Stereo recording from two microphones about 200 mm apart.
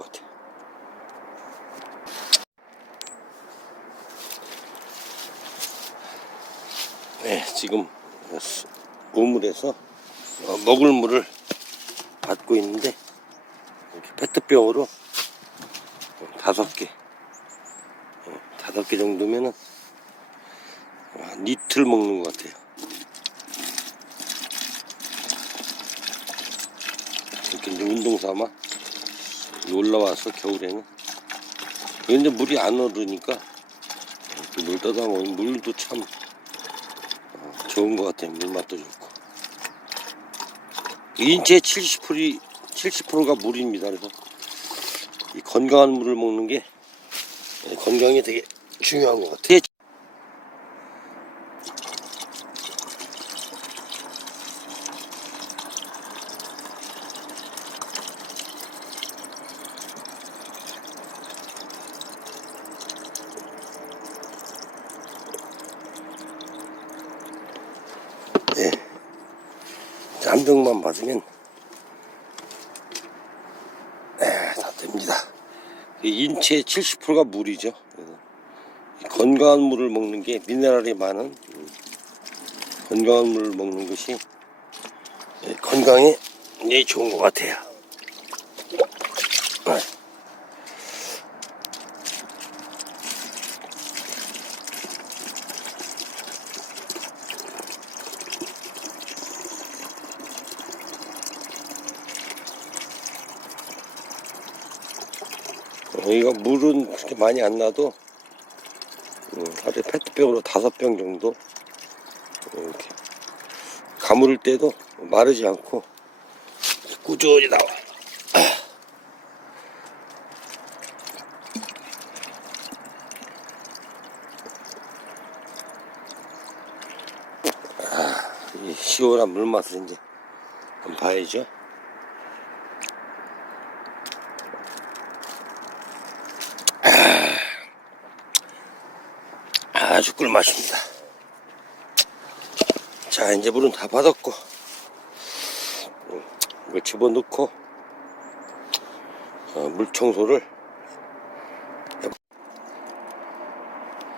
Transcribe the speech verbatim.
네, 지금 우물에서 먹을 물을 받고 있는데 이렇게 페트병으로 다섯 개 다섯 개 정도면은 한 이틀 먹는 것 같아요. 이렇게 이제 운동 삼아 올라와서 겨울에는 이제 물이 안 오르니까 이렇게 물 떠다 먹으면 물도 참 좋은 것 같아요. 물맛도 좋고. 인체의 칠십 퍼센트가 물입니다. 그래서 이 건강한 물을 먹는 게 건강에 되게 중요한 것 같아요. 네. 잔등만 받으면 네, 다 됩니다. 인체의 칠십 퍼센트가 물이죠. 그래서 건강한 물을 먹는 게 미네랄이 많은 건강한 물을 먹는 것이 건강에 네, 좋은 것 같아요. 네. 여기가 물은 그렇게 많이 안 나도 하루에 페트병으로 다섯 병 정도 이렇게 가물을 때도 마르지 않고 꾸준히 나와. 아, 이 시원한 물맛을 이제 한번 봐야죠. 아주 꿀맛입니다. 자, 이제 물은 다 받았고 이걸 집어넣고 어, 물 청소를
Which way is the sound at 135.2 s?
10° right (ahead or behind).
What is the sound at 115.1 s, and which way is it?
Speech, 5° right (ahead or behind).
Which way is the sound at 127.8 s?
25° right (ahead or behind).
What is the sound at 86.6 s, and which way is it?
Speech, centre (ahead or behind).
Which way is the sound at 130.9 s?
30° right (ahead or behind).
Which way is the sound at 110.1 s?
Centre (ahead or behind).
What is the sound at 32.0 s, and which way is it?
Speech, centre (ahead or behind).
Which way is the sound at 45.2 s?
Centre (ahead or behind).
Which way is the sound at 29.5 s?
5° left (ahead or behind).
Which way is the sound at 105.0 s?
10° left (ahead or behind).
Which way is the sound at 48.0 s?
45° right (ahead or behind).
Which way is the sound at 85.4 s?
5° right (ahead or behind).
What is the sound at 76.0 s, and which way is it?
Speech, 5° right (ahead or behind).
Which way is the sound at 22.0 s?
Centre (ahead or behind).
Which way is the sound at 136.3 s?
15° right (ahead or behind).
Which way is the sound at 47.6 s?
30° right (ahead or behind).